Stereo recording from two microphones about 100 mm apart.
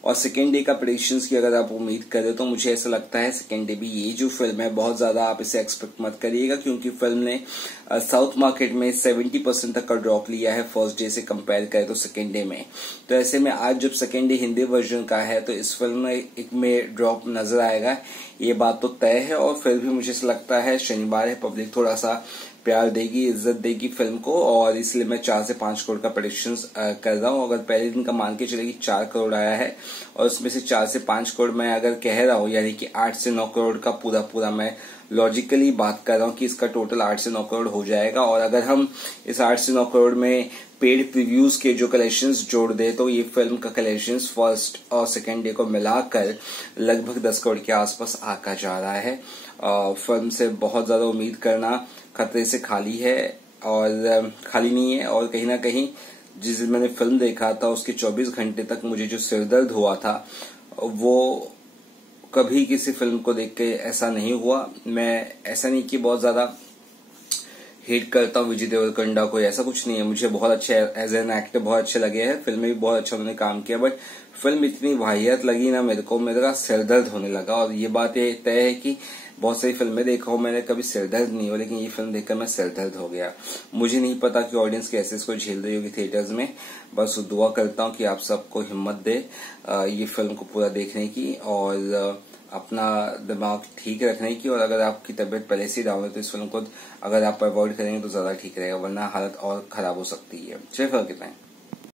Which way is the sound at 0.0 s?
25° left (ahead or behind).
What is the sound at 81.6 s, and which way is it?
Speech, 15° left (ahead or behind).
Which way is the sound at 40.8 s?
10° left (ahead or behind).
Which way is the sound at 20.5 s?
10° left (ahead or behind).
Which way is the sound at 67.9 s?
15° left (ahead or behind).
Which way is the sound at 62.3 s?
15° left (ahead or behind).